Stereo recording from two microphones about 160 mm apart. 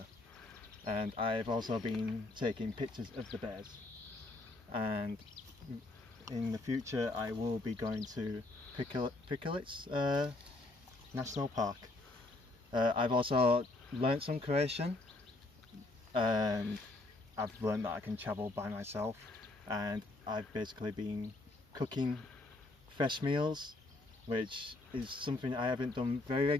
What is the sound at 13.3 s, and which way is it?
Speech, 35° right (ahead or behind).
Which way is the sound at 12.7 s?
30° right (ahead or behind).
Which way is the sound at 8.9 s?
30° right (ahead or behind).